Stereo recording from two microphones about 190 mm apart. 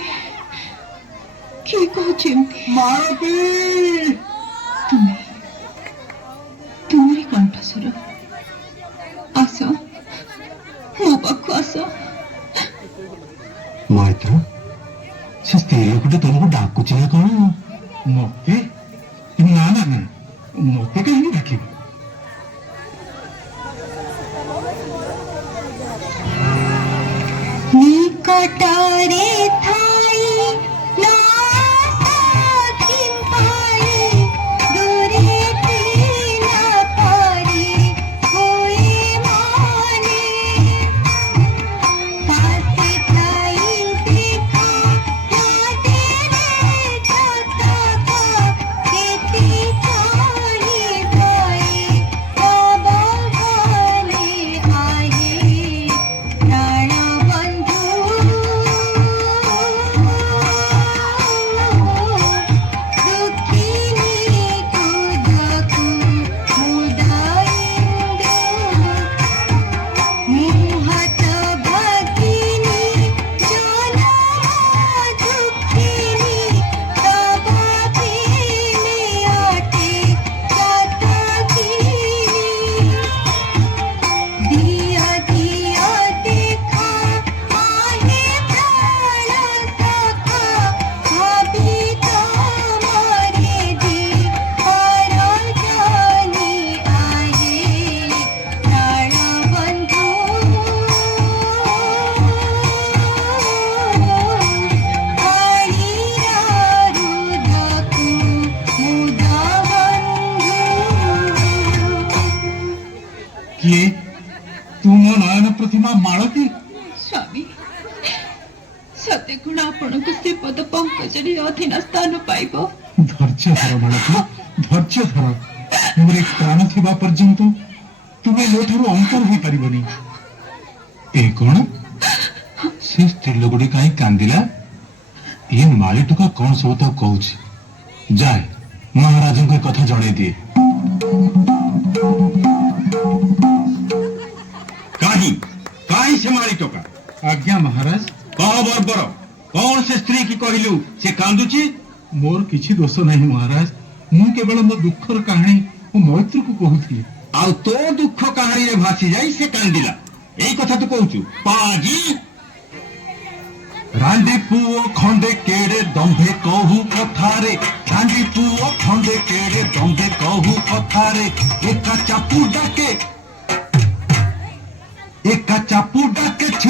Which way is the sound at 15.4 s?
35° right (ahead or behind).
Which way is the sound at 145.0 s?
35° right (ahead or behind).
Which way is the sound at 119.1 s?
35° right (ahead or behind).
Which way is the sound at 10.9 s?
35° right (ahead or behind).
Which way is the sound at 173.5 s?
35° right (ahead or behind).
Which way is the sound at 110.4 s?
35° right (ahead or behind).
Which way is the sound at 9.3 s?
35° right (ahead or behind).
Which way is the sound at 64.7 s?
35° right (ahead or behind).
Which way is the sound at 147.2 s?
35° right (ahead or behind).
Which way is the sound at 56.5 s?
35° right (ahead or behind).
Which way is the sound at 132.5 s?
35° right (ahead or behind).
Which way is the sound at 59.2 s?
35° right (ahead or behind).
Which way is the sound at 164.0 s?
35° right (ahead or behind).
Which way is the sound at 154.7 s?
35° right (ahead or behind).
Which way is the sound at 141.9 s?
35° right (ahead or behind).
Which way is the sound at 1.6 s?
35° right (ahead or behind).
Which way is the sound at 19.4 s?
35° right (ahead or behind).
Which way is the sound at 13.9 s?
30° right (ahead or behind).